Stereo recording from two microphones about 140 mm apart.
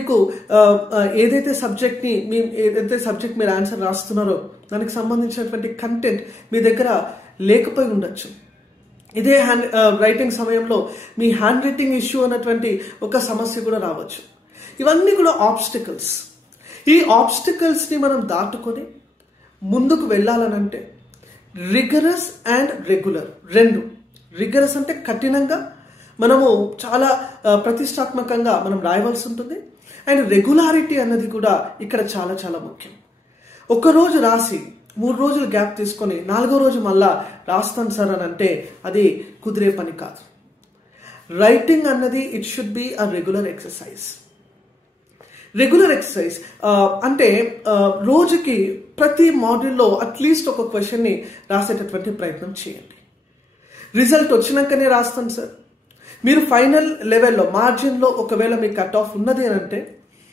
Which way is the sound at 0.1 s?
20° right (ahead or behind).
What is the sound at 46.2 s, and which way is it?
A woman's voice, 20° right (ahead or behind).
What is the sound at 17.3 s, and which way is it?
Speech, 50° left (ahead or behind).